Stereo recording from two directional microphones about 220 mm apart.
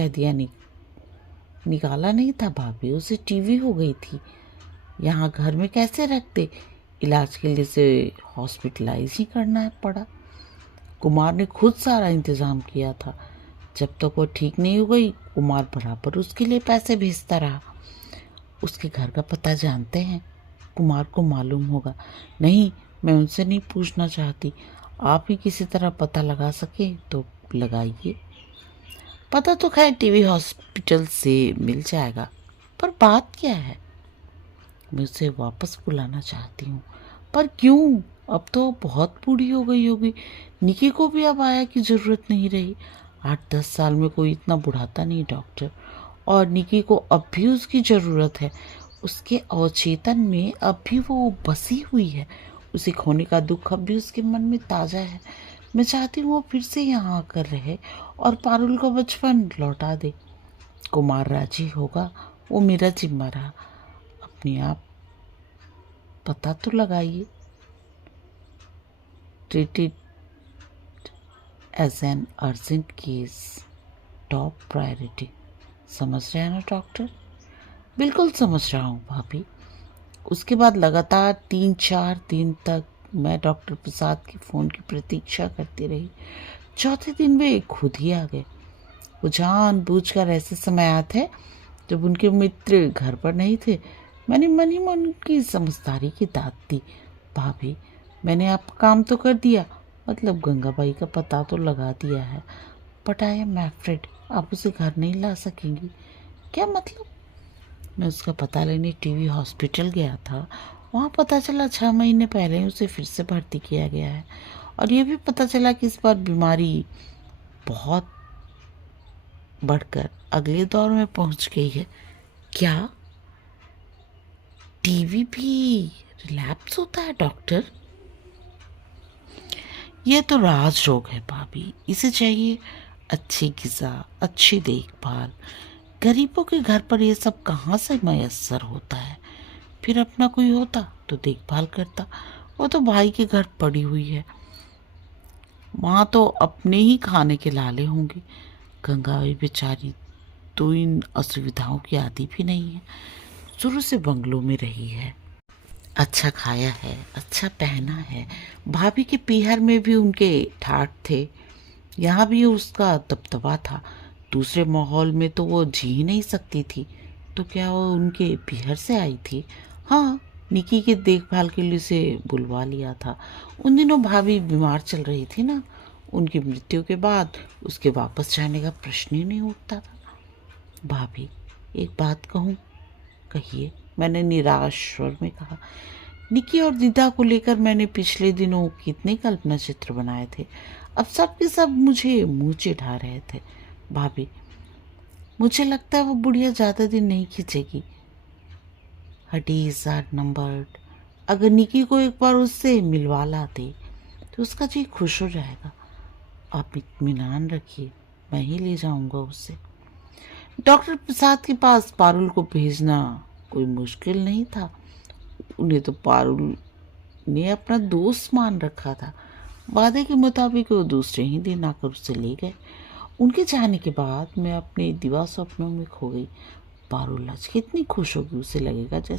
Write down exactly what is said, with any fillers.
कह दिया नि, निकाला नहीं था भाभी, उसे टीवी हो गई थी, यहाँ घर में कैसे रखते, इलाज के लिए से हॉस्पिटलाइज ही करना पड़ा। कुमार ने खुद सारा इंतज़ाम किया था, जब तक वो ठीक नहीं हो गई कुमार बराबर उसके लिए पैसे भेजता रहा। उसके घर का पता जानते हैं? कुमार को मालूम होगा। नहीं, मैं उनसे नहीं पूछना चाहती, आप ही किसी तरह पता लगा सके तो लगाइए। पता तो खैर टीवी हॉस्पिटल से मिल जाएगा, पर बात क्या है? मैं उसे वापस बुलाना चाहती हूँ, पर क्यों? अब तो बहुत बूढ़ी हो गई होगी, निकी को भी अब आया की ज़रूरत नहीं रही। आठ दस साल में कोई इतना बुढ़ाता नहीं डॉक्टर, और निकी को अब भी उसकी ज़रूरत है। उसके अवचेतन में अब भी वो बसी हुई है, उसे खोने का दुख अब भी उसके मन में ताज़ा है। मैं चाहती हूँ वो फिर से यहाँ आकर रहे और पारुल का बचपन लौटा दे। कुमार राजी होगा, वो मेरा जिम्मा रहा। अपने आप पता तो लगाइए। Treated as an urgent case, top priority. समझ रहे हैं ना डॉक्टर? बिल्कुल समझ रहा हूँ भाभी। उसके बाद लगातार तीन चार दिन तक मैं डॉक्टर प्रसाद के फ़ोन की प्रतीक्षा करती रही। चौथे दिन वे खुद ही आ गए। वो जानबूझकर ऐसे समय आते हैं जब उनके मित्र घर पर नहीं थे। मैंने मन ही मन की समझदारी की दाद दी। भाभी, मैंने आपका काम तो कर दिया, मतलब गंगाबाई का पता तो लगा दिया है, बट आई एम अफ्रेड आप उसे घर नहीं ला सकेंगी। क्या मतलब? मैं उसका पता लेने टीवी हॉस्पिटल गया था, वहाँ पता चला छः महीने पहले ही उसे फिर से भर्ती किया गया है, और ये भी पता चला कि इस बार बीमारी बहुत बढ़कर अगले दौर में पहुँच गई है। क्या टीवी भी रिलैप्स होता है डॉक्टर? ये तो राज रोग है भाभी, इसे चाहिए अच्छी ग़िज़ा, अच्छी देखभाल। गरीबों के घर पर ये सब कहाँ से मैसर होता है? फिर अपना कोई होता तो देखभाल करता, वो तो भाई के घर पड़ी हुई है, वहाँ तो अपने ही खाने के लाले होंगे। गंगाबाई बेचारी तो इन असुविधाओं की आदी भी नहीं है, शुरू से बंगलों में रही है, अच्छा खाया है, अच्छा पहना है। भाभी के पीहर में भी उनके ठाठ थे, यहाँ भी उसका दबदबा था। दूसरे माहौल में तो वो जी ही नहीं सकती थी, तो क्या वो उनके पीहर से आई थी? हाँ, निकी के देखभाल के लिए उसे बुलवा लिया था। उन दिनों भाभी बीमार चल रही थी ना, उनकी मृत्यु के बाद उसके वापस जाने का प्रश्न ही नहीं उठता था। भाभी, एक बात कहूँ? कहिए, मैंने निराश स्वर में कहा। निकी और दीदा को लेकर मैंने पिछले दिनों कितने कल्पना चित्र बनाए थे, अब सब के सब मुझे मुँह चिढ़ा रहे थे। भाभी, मुझे लगता है वो बुढ़िया ज़्यादा दिन नहीं खींचेगी। हर डेज आर नंबर्ड। अगर निकी को एक बार उससे मिलवा लाते तो उसका जी खुश हो जाएगा। आप इत्मीनान रखिए, मैं ही ले जाऊंगा उससे। डॉक्टर प्रसाद के पास पारुल को भेजना कोई मुश्किल नहीं था। उन्हें तो पारुल ने अपना दोस्त मान रखा था। वादे के मुताबिक वो दूसरे ही दिन आकर उसे ले गए। उनके जाने के बाद मैं अपने दिवा स्वप्नों में खो गई। पारुल आज कितनी खुश होगी, उसे लगेगा जैसे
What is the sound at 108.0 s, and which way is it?
Speech, 45° right (ahead or behind).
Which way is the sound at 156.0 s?
55° right (ahead or behind).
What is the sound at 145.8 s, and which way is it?
Speech, 55° right (ahead or behind).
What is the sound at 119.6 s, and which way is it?
Speech, 50° right (ahead or behind).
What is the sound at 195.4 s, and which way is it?
Speech, 40° right (ahead or behind).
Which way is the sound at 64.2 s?
45° right (ahead or behind).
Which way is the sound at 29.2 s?
45° right (ahead or behind).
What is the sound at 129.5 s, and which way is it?
Speech, 55° right (ahead or behind).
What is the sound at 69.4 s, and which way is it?
A woman's voice, 45° right (ahead or behind).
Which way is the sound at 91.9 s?
40° right (ahead or behind).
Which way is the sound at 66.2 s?
45° right (ahead or behind).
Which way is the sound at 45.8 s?
45° right (ahead or behind).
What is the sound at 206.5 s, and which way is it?
A woman's voice, 40° right (ahead or behind).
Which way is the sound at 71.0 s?
40° right (ahead or behind).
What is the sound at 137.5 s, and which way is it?
Speech, 55° right (ahead or behind).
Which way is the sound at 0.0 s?
45° right (ahead or behind).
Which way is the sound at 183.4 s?
45° right (ahead or behind).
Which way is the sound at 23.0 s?
40° right (ahead or behind).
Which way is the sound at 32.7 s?
55° right (ahead or behind).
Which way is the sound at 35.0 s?
50° right (ahead or behind).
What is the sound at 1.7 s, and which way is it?
Speech, 45° right (ahead or behind).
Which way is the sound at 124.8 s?
50° right (ahead or behind).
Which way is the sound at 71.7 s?
45° right (ahead or behind).